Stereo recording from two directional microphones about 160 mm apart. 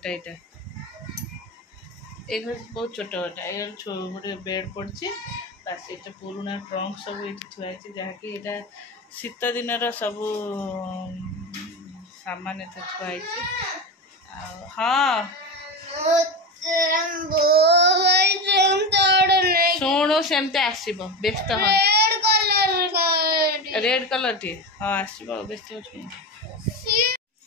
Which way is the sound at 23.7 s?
5° left (ahead or behind).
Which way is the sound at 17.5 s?
85° right.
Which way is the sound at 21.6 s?
90° right.